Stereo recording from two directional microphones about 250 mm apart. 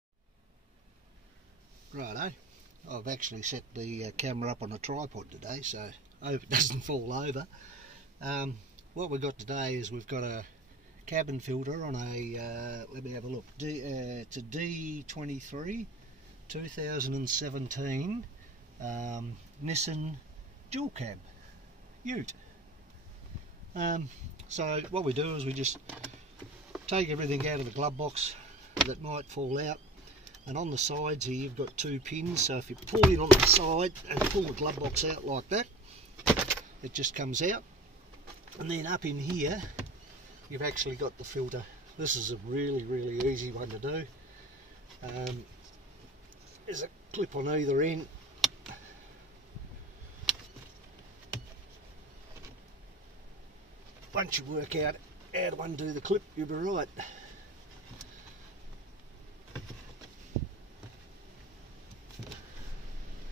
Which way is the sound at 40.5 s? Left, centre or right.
Right.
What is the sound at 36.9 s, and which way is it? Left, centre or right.
Speech, right.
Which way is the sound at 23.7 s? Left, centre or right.
Right.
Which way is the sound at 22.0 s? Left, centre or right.
Right.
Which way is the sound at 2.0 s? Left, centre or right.
Right.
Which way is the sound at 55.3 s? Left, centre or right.
Right.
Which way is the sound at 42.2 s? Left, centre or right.
Right.